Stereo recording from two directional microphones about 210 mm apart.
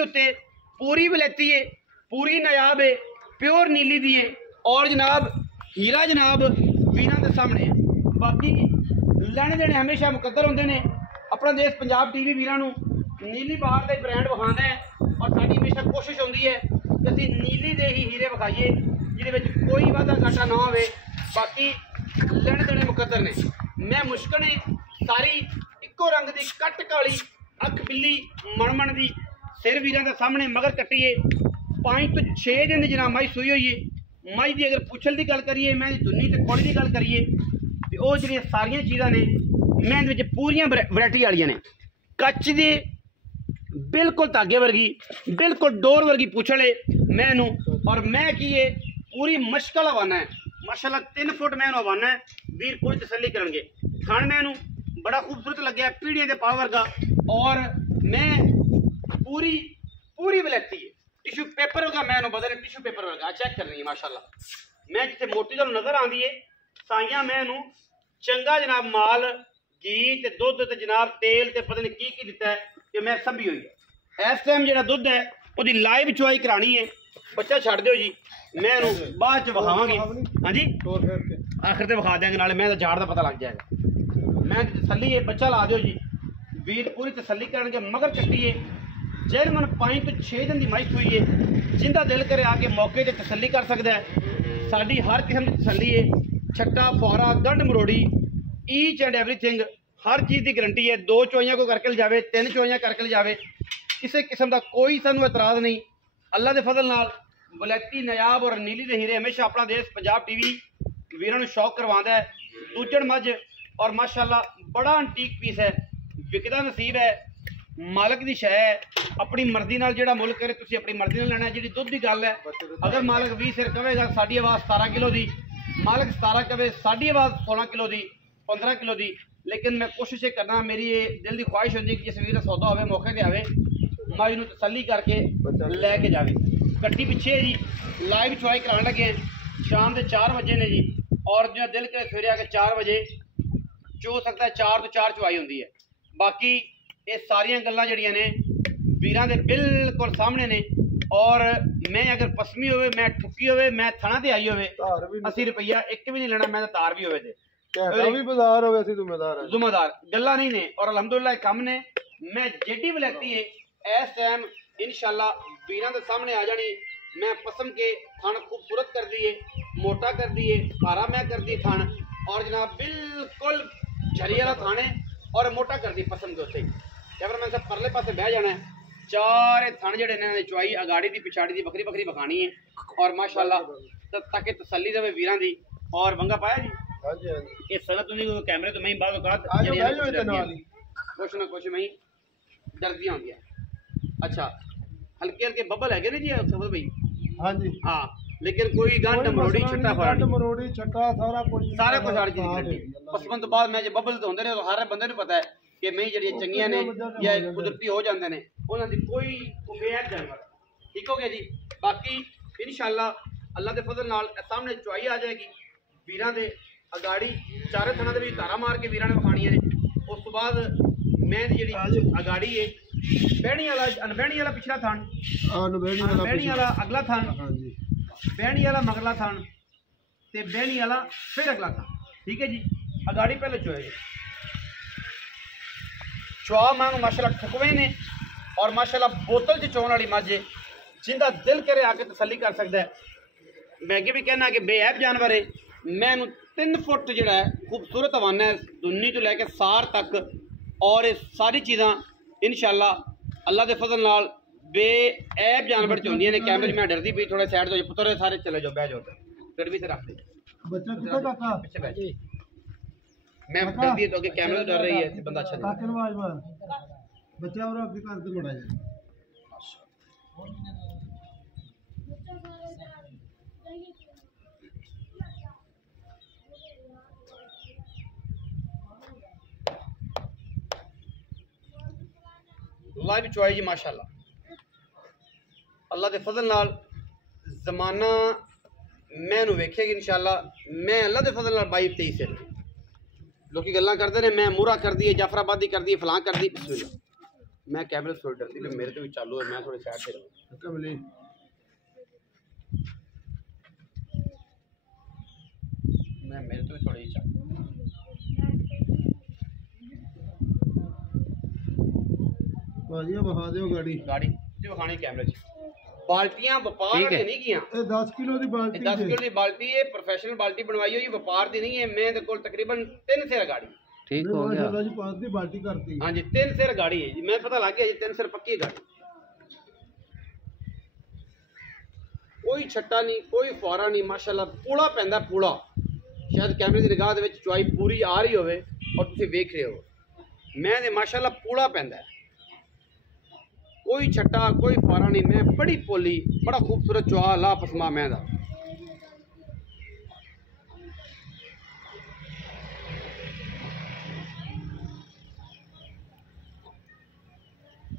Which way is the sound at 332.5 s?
20° right (ahead or behind).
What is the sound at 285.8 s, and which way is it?
A man's voice, 15° left (ahead or behind).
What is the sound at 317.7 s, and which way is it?
Speech, 10° left (ahead or behind).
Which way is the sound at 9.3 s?
30° left (ahead or behind).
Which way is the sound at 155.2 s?
30° right (ahead or behind).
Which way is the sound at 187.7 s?
30° right (ahead or behind).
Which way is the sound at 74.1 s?
15° right (ahead or behind).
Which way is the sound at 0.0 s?
45° right (ahead or behind).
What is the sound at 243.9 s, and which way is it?
A man's voice, 45° right (ahead or behind).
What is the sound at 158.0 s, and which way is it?
A man's voice, 25° left (ahead or behind).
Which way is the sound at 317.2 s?
25° right (ahead or behind).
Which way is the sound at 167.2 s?
25° right (ahead or behind).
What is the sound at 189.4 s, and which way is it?
A man's voice, 5° right (ahead or behind).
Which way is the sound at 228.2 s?
10° left (ahead or behind).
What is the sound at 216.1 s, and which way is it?
A man's voice, 10° left (ahead or behind).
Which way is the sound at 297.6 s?
20° left (ahead or behind).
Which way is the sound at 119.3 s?
35° right (ahead or behind).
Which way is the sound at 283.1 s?
15° left (ahead or behind).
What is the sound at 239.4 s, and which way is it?
A man's voice, 15° right (ahead or behind).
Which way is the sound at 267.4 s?
10° left (ahead or behind).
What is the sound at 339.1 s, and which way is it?
Speech, 5° left (ahead or behind).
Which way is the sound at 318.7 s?
25° right (ahead or behind).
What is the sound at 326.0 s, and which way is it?
A man's voice, 30° right (ahead or behind).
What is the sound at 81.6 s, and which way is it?
A man's voice, 45° right (ahead or behind).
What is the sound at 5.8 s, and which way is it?
Speech, 25° left (ahead or behind).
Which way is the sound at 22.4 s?
20° right (ahead or behind).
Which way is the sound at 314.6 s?
25° right (ahead or behind).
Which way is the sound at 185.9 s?
30° right (ahead or behind).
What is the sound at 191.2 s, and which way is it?
Speech, 40° right (ahead or behind).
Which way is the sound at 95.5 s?
40° right (ahead or behind).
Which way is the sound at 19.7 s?
5° right (ahead or behind).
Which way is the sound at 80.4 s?
35° right (ahead or behind).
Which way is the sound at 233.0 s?
10° right (ahead or behind).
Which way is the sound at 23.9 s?
25° right (ahead or behind).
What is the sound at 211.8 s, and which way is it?
Speech, centre (ahead or behind).